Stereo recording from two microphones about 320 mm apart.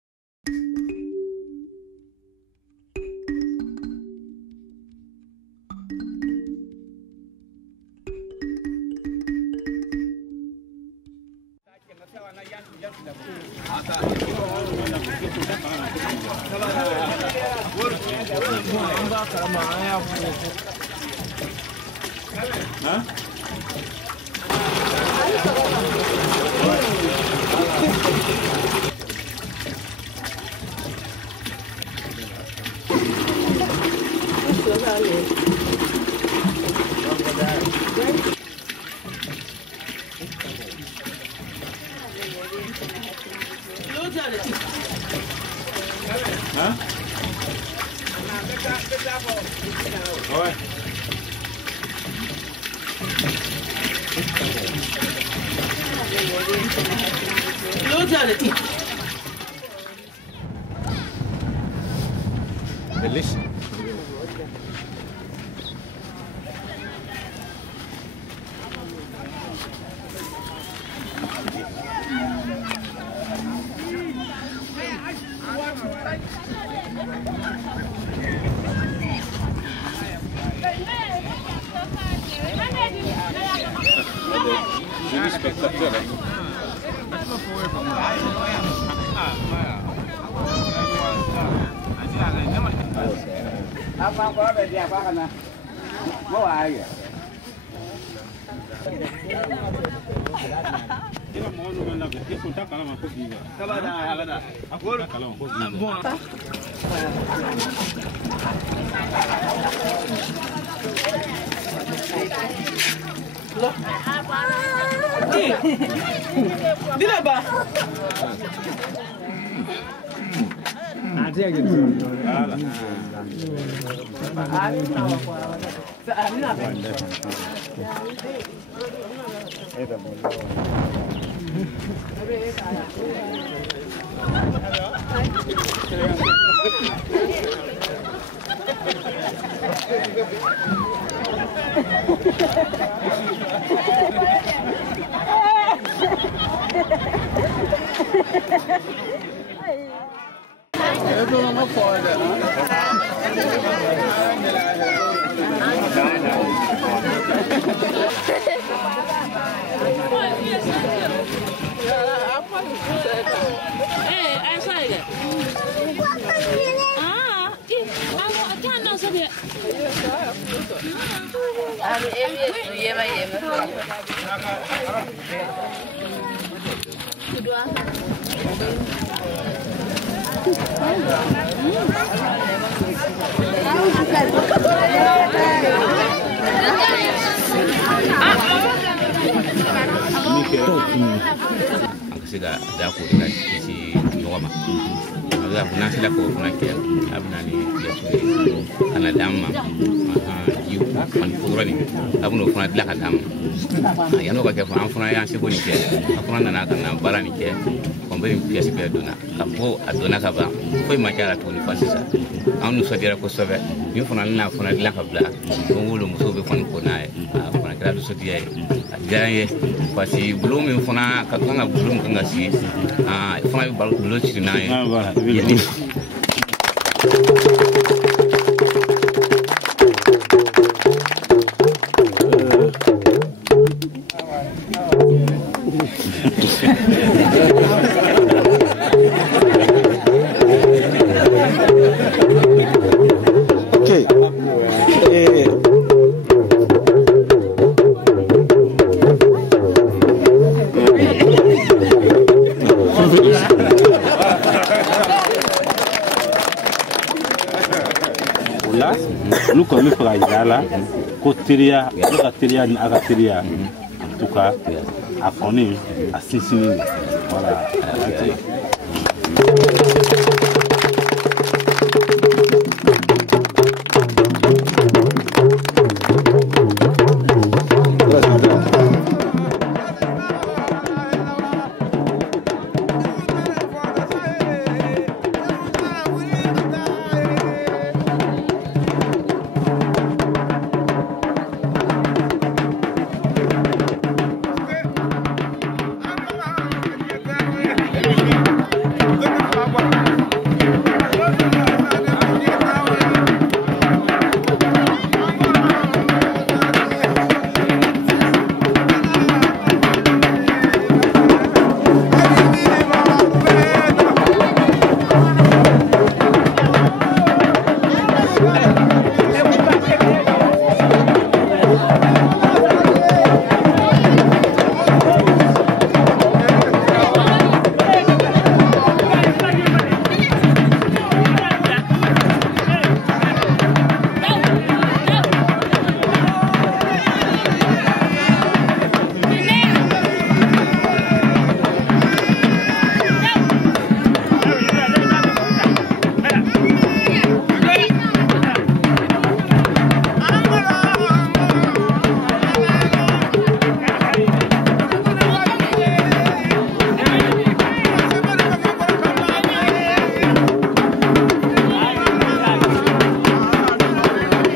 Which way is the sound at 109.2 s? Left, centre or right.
Centre.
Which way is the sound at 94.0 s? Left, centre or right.
Centre.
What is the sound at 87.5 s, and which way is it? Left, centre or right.
Run, centre.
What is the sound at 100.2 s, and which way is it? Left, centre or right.
Speech, centre.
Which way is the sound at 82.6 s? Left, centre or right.
Centre.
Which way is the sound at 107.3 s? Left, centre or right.
Centre.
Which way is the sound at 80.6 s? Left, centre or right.
Centre.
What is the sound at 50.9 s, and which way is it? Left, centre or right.
Water, centre.